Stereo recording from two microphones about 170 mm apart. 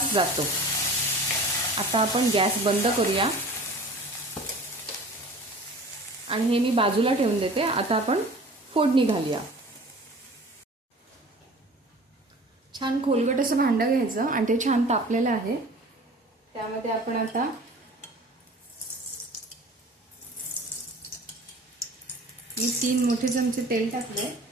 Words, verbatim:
जातो. आता आपण गॅस बंद करूया आणि हे मी बाजूला ठेवून देते. आता आपण फोडणी घालूया. छान खोलगट असं भांडं घ्यायचं आणि ते छान तापलेलं आहे. त्यामध्ये आपण आता मी तीन मोठे चमचे तेल टाकले.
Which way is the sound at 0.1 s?
30° right (ahead or behind).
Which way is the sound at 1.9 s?
30° right (ahead or behind).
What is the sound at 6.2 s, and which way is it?
A woman's voice, 30° right (ahead or behind).